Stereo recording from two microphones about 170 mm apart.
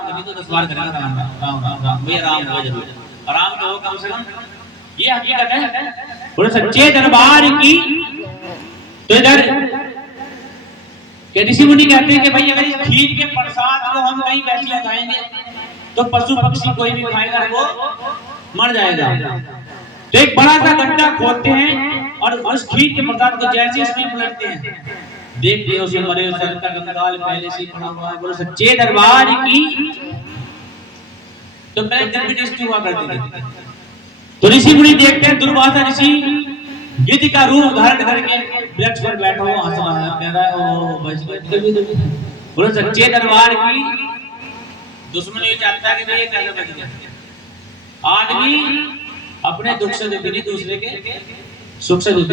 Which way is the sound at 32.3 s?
25° left (ahead or behind).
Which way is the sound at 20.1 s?
25° left (ahead or behind).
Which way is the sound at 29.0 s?
25° left (ahead or behind).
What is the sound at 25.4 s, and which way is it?
A man's voice, 30° left (ahead or behind).